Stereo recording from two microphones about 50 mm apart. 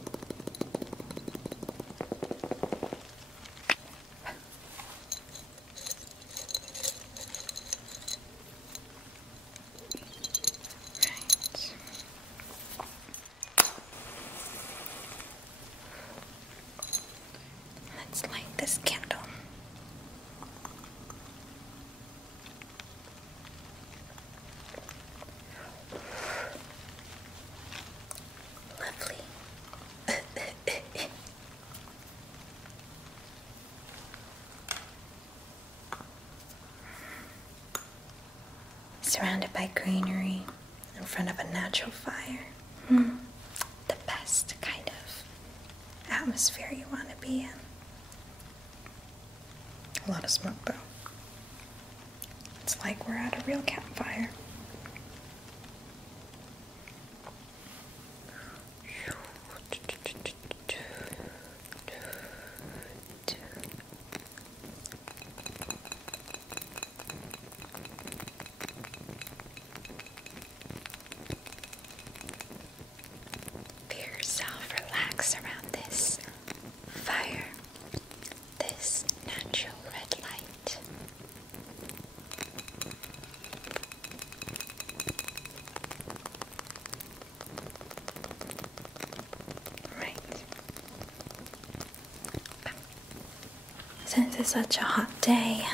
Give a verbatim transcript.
Let's light this candle. Lovely. Surrounded by greenery in front of a natural fire. Hmm. The best kind of atmosphere you want to be in. A lot of smoke though. It's like we're at a real campfire. Feel yourself relax around this fire, this natural red light. Right. Since it's such a hot day,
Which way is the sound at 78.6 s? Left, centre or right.
Centre.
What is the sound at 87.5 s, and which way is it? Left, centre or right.
Rain on surface, centre.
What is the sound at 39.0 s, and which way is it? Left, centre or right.
Whispering, centre.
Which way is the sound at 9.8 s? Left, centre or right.
Centre.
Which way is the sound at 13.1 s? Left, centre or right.
Left.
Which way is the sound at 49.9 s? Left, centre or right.
Centre.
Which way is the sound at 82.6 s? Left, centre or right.
Left.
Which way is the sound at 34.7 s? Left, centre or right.
Right.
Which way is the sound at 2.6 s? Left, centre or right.
Left.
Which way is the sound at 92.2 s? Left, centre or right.
Centre.